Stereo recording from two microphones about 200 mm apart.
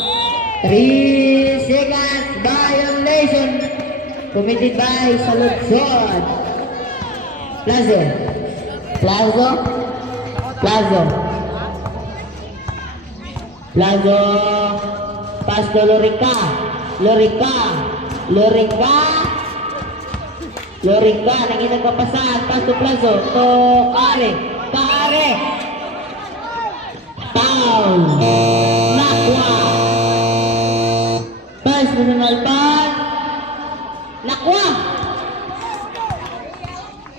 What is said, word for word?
three seconds violation committed by Saludsod. Plazo. Plazo. Plazo. Plazo. Pass to Lorica. Lorica. Lorica. Lorica. Nangin nagpapasan. Pass to Plazo. To Kare. Kare. Foul. Nakwa. Pass personal pass. Nakwa.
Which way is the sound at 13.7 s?
30° right (ahead or behind).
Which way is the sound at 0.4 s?
40° left (ahead or behind).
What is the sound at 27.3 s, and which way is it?
Music, 30° right (ahead or behind).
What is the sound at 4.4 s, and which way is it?
A man's voice, 45° left (ahead or behind).